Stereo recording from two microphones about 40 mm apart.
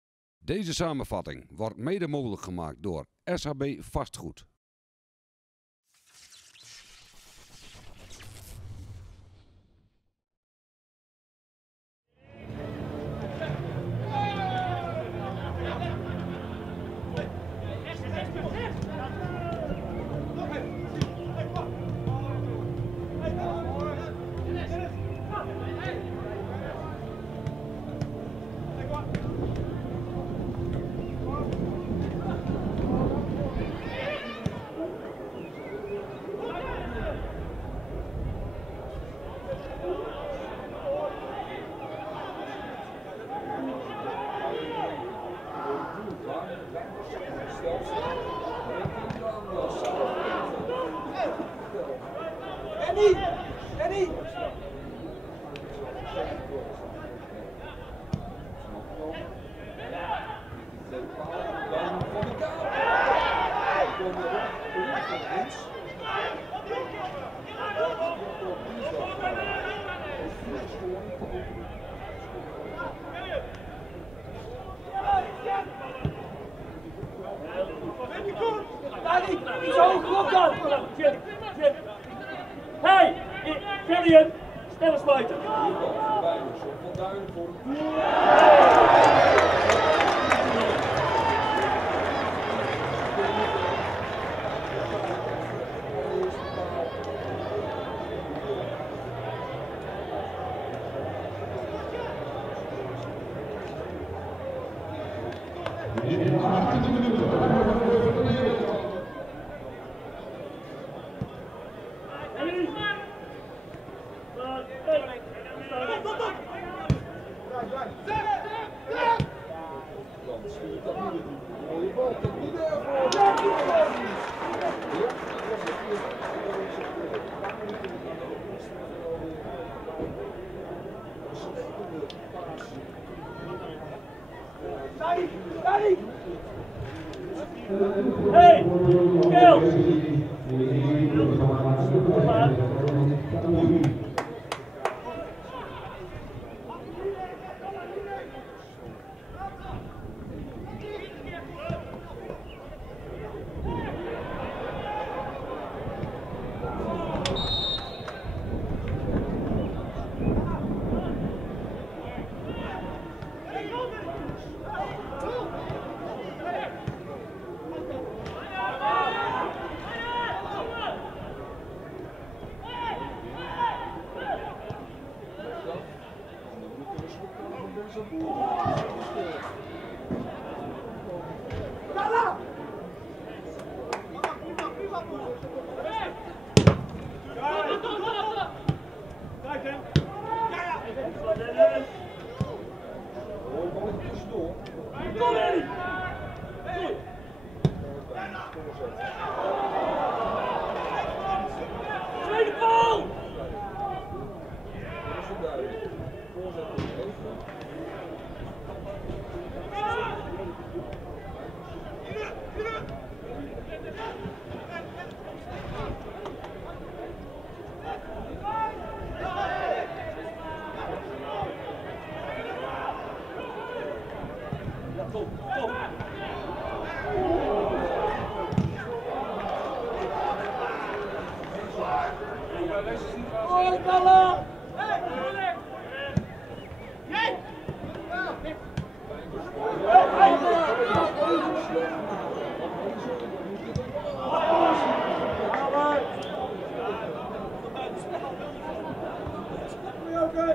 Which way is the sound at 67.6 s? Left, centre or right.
Centre.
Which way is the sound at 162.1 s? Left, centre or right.
Centre.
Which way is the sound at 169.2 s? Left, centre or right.
Centre.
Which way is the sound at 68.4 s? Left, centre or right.
Centre.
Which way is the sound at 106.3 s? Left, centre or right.
Centre.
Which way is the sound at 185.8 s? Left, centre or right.
Centre.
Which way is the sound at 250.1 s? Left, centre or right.
Centre.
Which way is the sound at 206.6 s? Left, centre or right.
Centre.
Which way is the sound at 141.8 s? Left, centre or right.
Centre.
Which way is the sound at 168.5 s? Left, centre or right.
Centre.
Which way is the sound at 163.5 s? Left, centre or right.
Centre.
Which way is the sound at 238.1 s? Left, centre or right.
Left.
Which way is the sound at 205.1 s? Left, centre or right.
Centre.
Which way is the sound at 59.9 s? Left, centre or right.
Centre.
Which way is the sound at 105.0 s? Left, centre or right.
Centre.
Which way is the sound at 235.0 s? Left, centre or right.
Centre.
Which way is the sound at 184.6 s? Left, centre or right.
Centre.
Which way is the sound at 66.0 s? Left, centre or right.
Centre.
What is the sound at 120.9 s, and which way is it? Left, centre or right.
Chatter, centre.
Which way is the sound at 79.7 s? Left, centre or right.
Centre.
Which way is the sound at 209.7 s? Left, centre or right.
Centre.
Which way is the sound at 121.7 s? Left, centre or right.
Centre.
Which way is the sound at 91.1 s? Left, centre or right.
Centre.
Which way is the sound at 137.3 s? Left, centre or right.
Centre.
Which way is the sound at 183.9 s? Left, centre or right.
Centre.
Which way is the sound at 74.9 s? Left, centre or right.
Centre.